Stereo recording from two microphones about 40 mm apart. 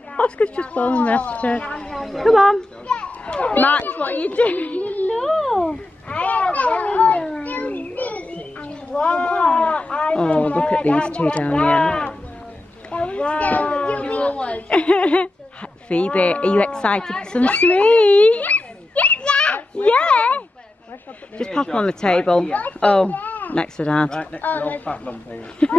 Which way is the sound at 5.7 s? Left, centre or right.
Left.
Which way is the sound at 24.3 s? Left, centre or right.
Left.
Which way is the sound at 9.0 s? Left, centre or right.
Left.